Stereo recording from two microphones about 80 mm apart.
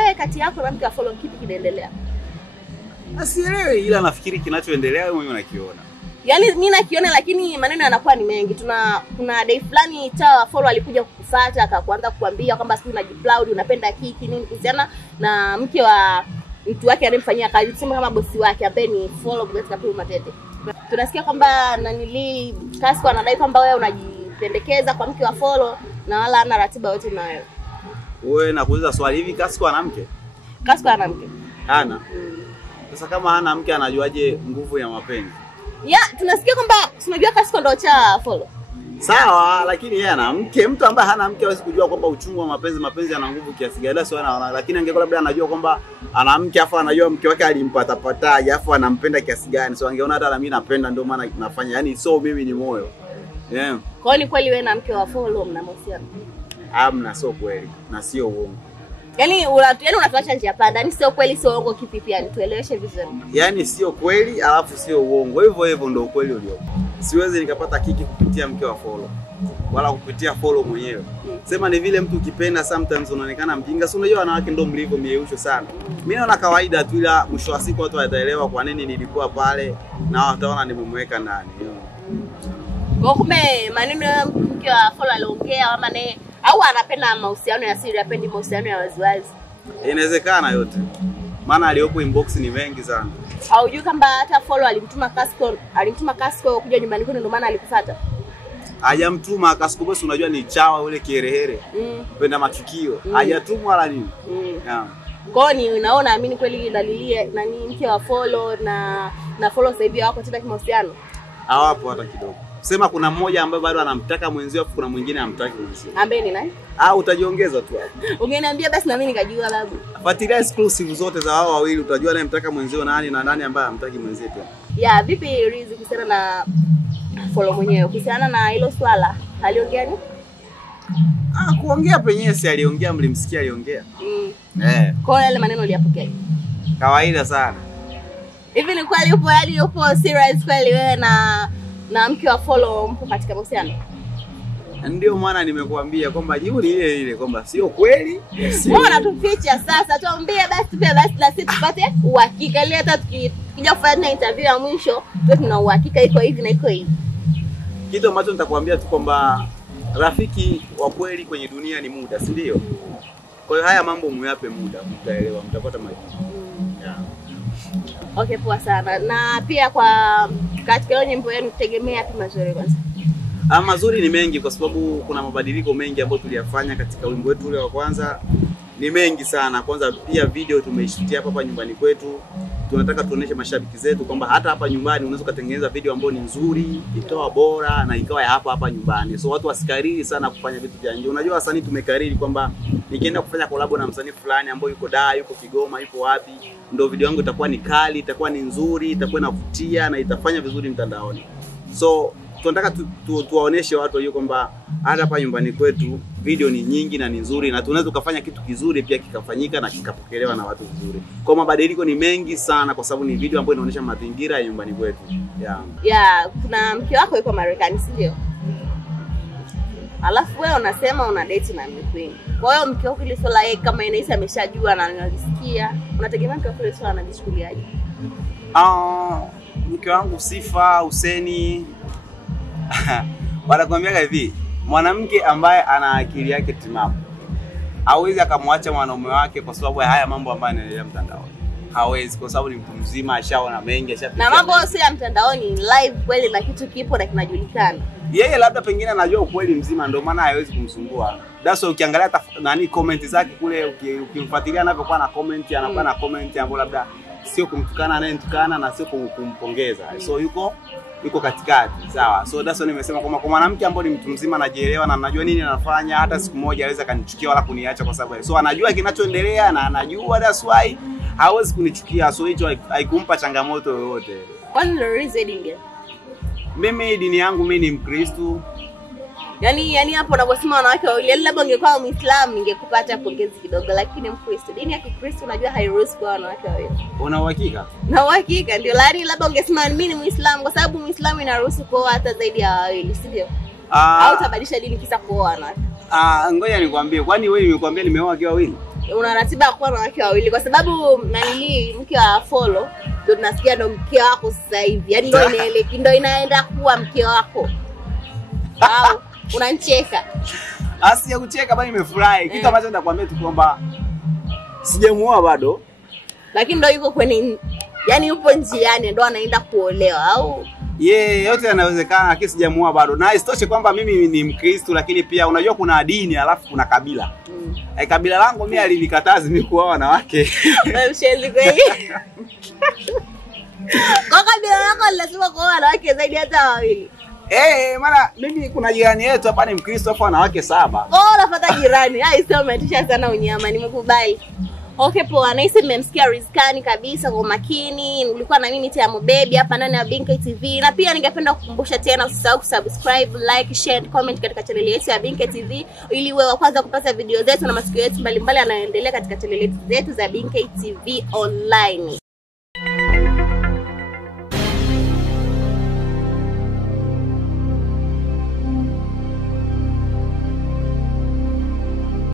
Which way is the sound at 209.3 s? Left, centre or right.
Centre.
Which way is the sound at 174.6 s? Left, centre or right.
Left.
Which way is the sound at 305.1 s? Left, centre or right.
Centre.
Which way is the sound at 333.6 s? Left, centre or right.
Centre.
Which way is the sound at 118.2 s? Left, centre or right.
Centre.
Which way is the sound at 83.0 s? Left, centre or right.
Centre.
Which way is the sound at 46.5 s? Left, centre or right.
Centre.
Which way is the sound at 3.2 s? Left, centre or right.
Centre.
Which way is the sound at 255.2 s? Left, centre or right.
Centre.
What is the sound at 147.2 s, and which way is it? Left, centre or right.
Speech, centre.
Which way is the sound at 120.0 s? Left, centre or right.
Centre.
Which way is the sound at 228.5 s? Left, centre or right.
Centre.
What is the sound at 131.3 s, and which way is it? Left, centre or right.
A man's voice, centre.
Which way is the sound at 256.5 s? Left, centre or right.
Centre.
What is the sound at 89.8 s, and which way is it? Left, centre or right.
Speech, centre.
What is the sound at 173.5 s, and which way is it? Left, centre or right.
A man's voice, centre.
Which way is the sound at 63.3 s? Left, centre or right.
Centre.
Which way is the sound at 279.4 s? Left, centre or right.
Centre.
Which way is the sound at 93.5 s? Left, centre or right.
Centre.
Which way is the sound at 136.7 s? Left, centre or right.
Centre.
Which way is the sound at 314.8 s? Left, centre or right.
Centre.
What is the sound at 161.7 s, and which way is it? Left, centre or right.
Speech, centre.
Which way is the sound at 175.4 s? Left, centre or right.
Centre.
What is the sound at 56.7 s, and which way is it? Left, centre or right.
A woman's voice, centre.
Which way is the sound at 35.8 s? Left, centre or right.
Centre.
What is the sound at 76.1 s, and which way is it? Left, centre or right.
Speech, centre.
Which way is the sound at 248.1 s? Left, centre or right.
Centre.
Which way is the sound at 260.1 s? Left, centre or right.
Centre.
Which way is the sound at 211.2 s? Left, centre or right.
Centre.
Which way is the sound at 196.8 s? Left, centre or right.
Centre.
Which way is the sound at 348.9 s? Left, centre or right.
Centre.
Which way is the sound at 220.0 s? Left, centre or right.
Centre.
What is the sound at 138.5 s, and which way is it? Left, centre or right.
A woman's voice, centre.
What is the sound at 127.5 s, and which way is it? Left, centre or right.
A woman's voice, centre.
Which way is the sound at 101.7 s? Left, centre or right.
Centre.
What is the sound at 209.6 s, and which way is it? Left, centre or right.
Speech, centre.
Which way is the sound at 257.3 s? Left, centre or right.
Centre.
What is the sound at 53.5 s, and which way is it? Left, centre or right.
A woman's voice, centre.